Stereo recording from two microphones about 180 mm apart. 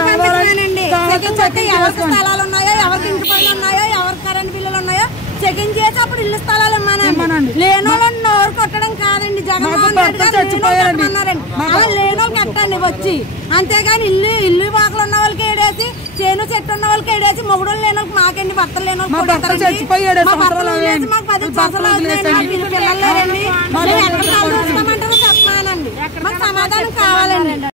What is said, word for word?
ఎవరికి స్థలాలు ఉన్నాయో, ఎవరికి ఇంటి పనులు ఉన్నాయో, ఎవరికి కరెంట్ బిల్లులు ఉన్నాయో చెకింగ్ చేసి అప్పుడు ఇల్లు స్థలాలు ఇవ్వమనండి. లేనోళ్ళని నోరు కొట్టడం కాదండి. జగన్మోహన్ రెడ్డి గారు లేనోళ్ళు కట్టండి వచ్చి, అంతేగాని ఇల్లు ఇల్లు వాకలు ఉన్న వాళ్ళకి ఏడేసి, చేను చెట్టు ఉన్న వాళ్ళకి ఏడేసి, మొగుడు లేని మాకండి భర్తలు లేని మాకు పది సంవత్సరాలు పిల్లలు లేరండి. ఎక్కడ చూస్తామంటారు చెప్పమానండి. మాకు సమాధానం కావాలండి.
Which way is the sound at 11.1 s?
30° left (ahead or behind).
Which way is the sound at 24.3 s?
35° left (ahead or behind).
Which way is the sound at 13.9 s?
30° left (ahead or behind).